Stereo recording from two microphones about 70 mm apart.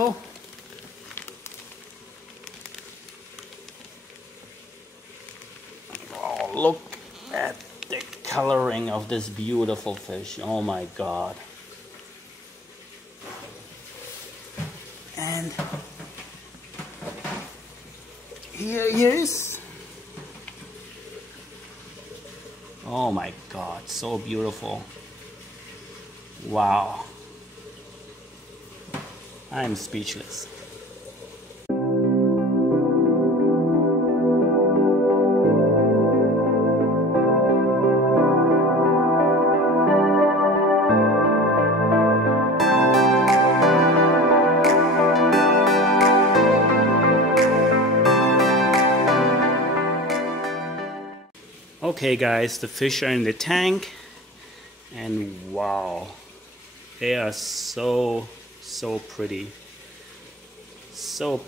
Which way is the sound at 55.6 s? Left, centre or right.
Centre.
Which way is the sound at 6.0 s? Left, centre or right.
Centre.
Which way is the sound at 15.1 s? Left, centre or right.
Left.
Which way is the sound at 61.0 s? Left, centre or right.
Centre.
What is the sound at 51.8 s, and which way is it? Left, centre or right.
Speech, centre.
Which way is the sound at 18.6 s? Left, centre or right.
Left.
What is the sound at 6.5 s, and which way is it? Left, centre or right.
Bee, left.